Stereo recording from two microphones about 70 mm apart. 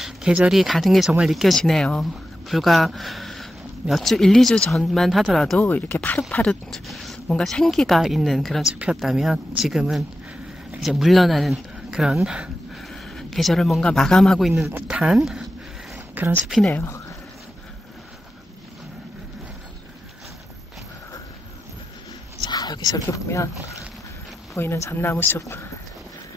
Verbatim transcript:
계절이 가는 게 정말 느껴지네요. 불과 몇 주, 일, 이 주 전만 하더라도 이렇게 파릇파릇 뭔가 생기가 있는 그런 숲이었다면 지금은 이제 물러나는 그런 계절을 뭔가 마감하고 있는 듯한 그런 숲이네요. 자, 여기서 이렇게 보면 보이는 잠나무 숲.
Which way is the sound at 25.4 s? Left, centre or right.
Left.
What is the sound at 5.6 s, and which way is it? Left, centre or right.
Speech, left.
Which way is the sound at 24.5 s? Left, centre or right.
Left.